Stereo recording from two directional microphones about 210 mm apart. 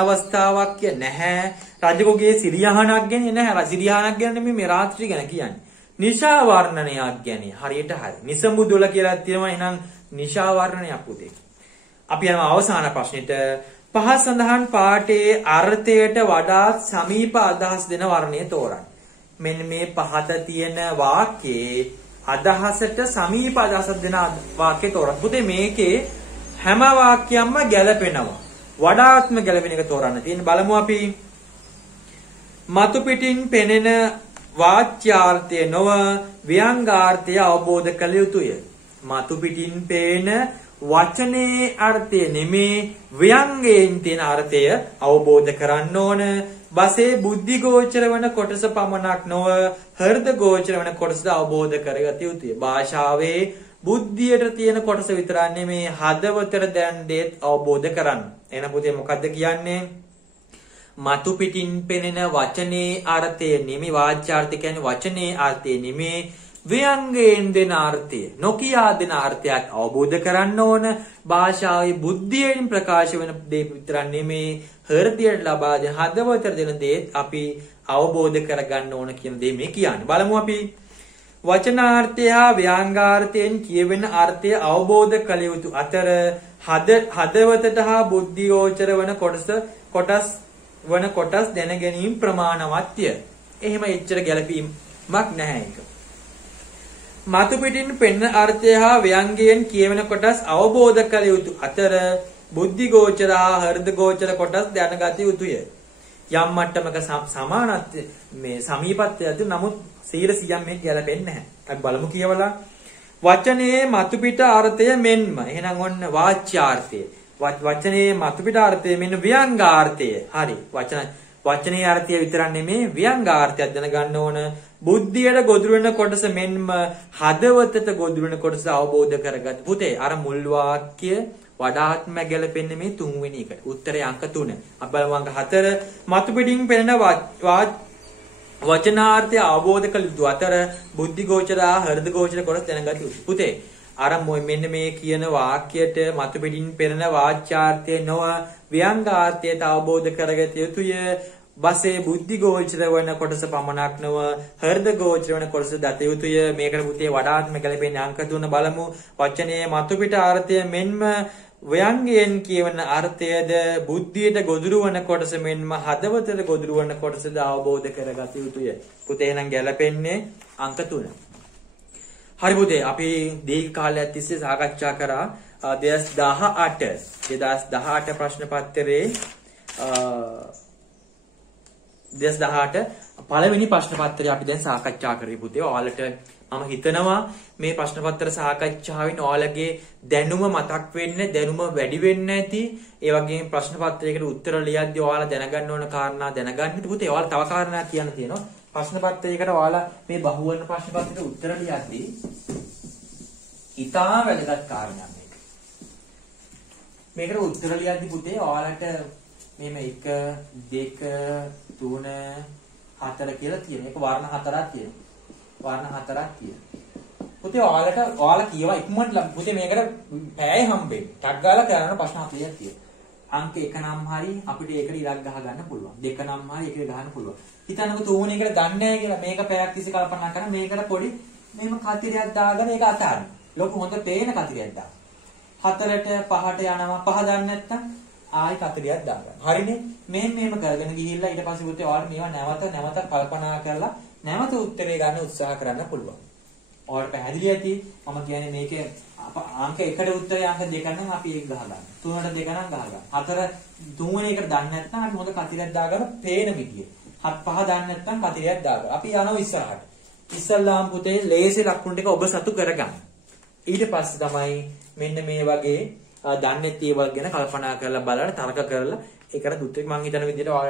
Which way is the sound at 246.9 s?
20° left (ahead or behind).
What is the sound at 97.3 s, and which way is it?
A man's voice, 10° right (ahead or behind).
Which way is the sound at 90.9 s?
5° right (ahead or behind).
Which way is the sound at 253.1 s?
20° left (ahead or behind).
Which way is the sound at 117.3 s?
10° right (ahead or behind).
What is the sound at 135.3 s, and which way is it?
A man's voice, centre (ahead or behind).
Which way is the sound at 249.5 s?
20° left (ahead or behind).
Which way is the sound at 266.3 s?
25° left (ahead or behind).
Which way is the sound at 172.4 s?
5° left (ahead or behind).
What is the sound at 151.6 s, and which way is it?
A man's voice, 10° right (ahead or behind).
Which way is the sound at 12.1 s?
5° right (ahead or behind).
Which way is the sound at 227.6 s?
20° left (ahead or behind).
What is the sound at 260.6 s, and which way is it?
A man's voice, 25° left (ahead or behind).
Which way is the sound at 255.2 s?
25° left (ahead or behind).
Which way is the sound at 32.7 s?
Centre (ahead or behind).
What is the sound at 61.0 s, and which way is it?
Speech, 5° left (ahead or behind).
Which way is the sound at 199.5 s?
20° right (ahead or behind).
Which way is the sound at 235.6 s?
20° left (ahead or behind).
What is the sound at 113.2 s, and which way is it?
A man's voice, centre (ahead or behind).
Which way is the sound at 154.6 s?
10° left (ahead or behind).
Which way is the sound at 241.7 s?
25° left (ahead or behind).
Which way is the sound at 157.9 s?
5° right (ahead or behind).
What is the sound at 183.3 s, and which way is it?
Speech, 20° right (ahead or behind).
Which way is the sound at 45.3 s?
Centre (ahead or behind).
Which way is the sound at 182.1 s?
5° left (ahead or behind).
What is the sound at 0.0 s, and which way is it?
A man's voice, centre (ahead or behind).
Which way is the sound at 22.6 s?
10° right (ahead or behind).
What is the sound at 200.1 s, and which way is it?
Speech, 40° right (ahead or behind).